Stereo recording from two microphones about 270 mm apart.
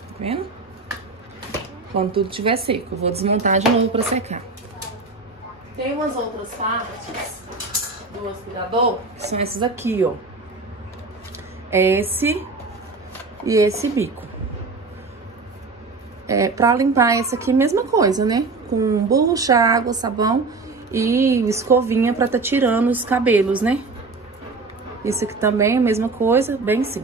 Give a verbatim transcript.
Tá vendo? Quando tudo estiver seco, eu vou desmontar de novo pra secar. Tem umas outras partes do aspirador, que são essas aqui, ó. Esse e esse bico. É, pra limpar essa aqui, mesma coisa, né? Com bucha, água, sabão e escovinha pra tá tirando os cabelos, né? Esse aqui também, a mesma coisa, bem simples.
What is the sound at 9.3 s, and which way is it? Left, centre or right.
Speech, right.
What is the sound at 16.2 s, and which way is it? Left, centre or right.
A woman's voice, centre.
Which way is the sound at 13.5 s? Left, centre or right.
Centre.